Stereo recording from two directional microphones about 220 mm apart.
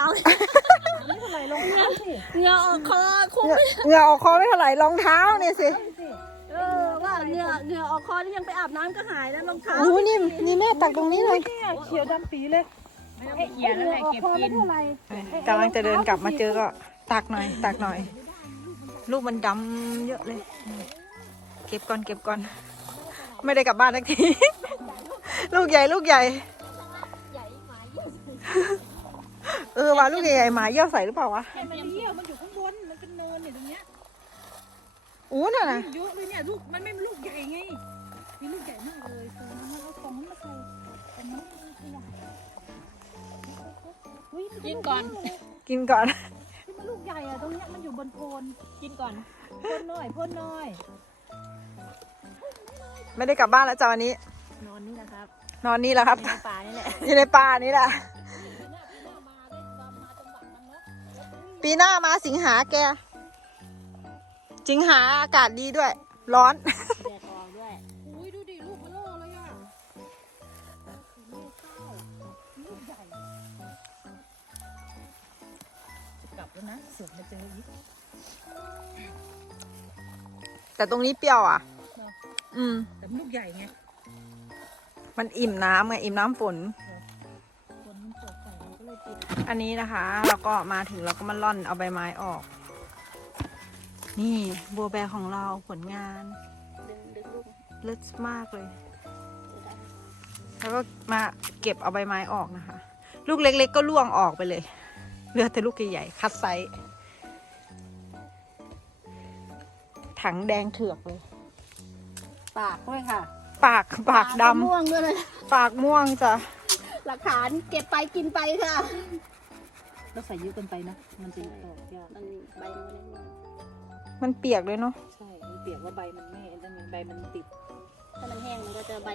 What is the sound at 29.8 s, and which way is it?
A woman's voice, 15° right (ahead or behind).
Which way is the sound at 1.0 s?
25° right (ahead or behind).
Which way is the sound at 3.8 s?
10° left (ahead or behind).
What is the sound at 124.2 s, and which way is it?
Speech, 5° right (ahead or behind).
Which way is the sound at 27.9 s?
15° left (ahead or behind).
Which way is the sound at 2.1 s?
25° right (ahead or behind).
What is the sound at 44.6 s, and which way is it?
Speech, 45° right (ahead or behind).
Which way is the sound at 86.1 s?
10° right (ahead or behind).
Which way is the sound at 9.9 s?
20° left (ahead or behind).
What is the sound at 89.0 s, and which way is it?
Speech, centre (ahead or behind).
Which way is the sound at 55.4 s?
10° right (ahead or behind).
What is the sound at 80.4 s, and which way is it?
Music, 15° right (ahead or behind).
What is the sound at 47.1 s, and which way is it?
Speech, 5° left (ahead or behind).